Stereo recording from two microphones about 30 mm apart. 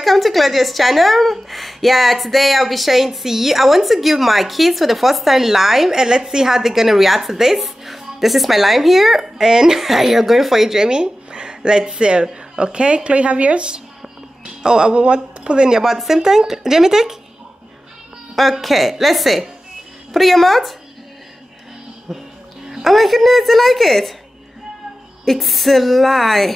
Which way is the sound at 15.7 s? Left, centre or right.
Centre.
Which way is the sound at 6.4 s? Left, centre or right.
Centre.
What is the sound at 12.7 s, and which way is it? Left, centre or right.
Speech, right.